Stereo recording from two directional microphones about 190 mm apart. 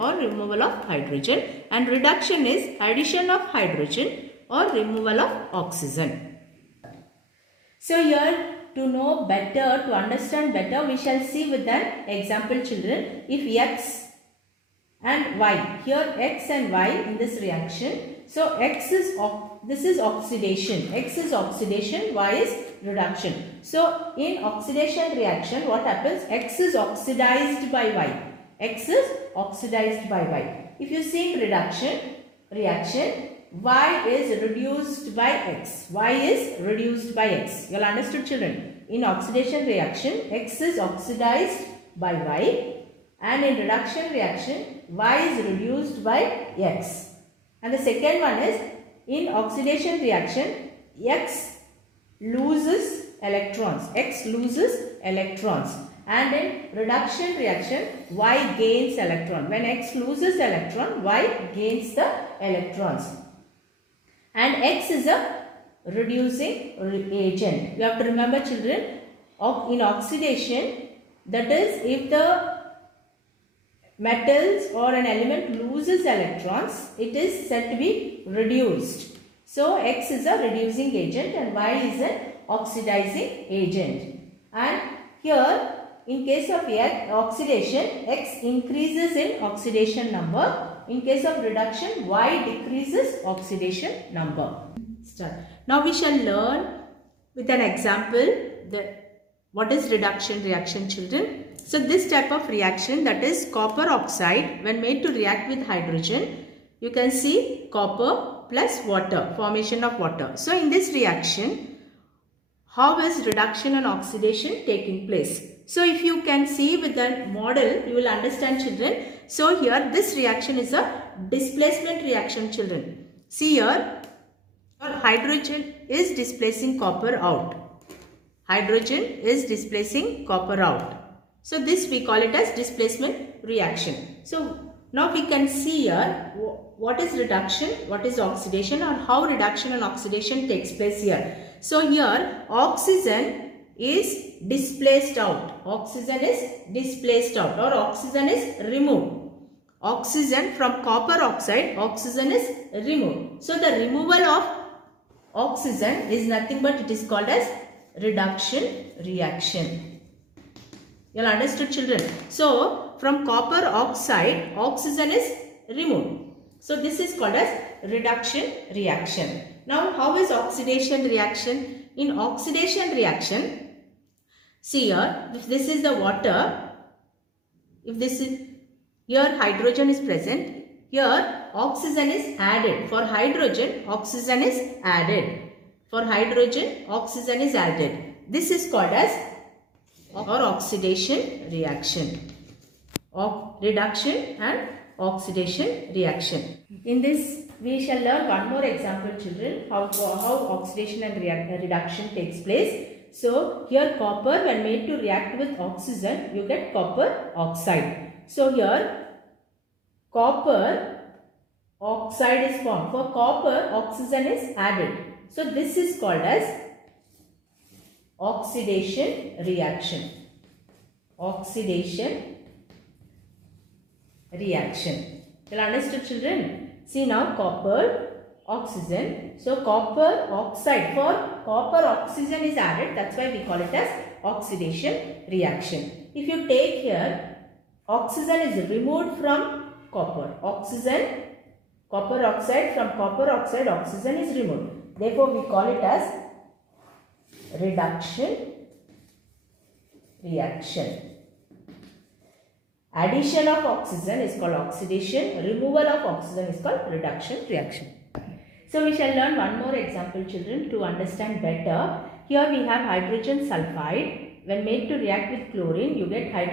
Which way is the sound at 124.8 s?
15° left (ahead or behind).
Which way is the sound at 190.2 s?
25° left (ahead or behind).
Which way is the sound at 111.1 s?
20° left (ahead or behind).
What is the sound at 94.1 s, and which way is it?
Speech, 50° left (ahead or behind).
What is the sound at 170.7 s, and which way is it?
A woman's voice, 30° left (ahead or behind).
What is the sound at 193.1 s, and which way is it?
A woman's voice, 20° left (ahead or behind).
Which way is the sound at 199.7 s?
50° left (ahead or behind).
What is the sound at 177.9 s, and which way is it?
A woman's voice, 25° left (ahead or behind).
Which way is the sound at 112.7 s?
20° left (ahead or behind).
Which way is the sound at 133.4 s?
30° left (ahead or behind).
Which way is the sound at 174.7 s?
25° left (ahead or behind).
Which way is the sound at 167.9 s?
40° left (ahead or behind).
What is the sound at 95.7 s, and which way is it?
A woman's voice, 30° left (ahead or behind).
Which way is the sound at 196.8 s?
45° left (ahead or behind).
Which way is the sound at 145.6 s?
25° left (ahead or behind).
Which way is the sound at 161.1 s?
15° left (ahead or behind).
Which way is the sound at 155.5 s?
10° left (ahead or behind).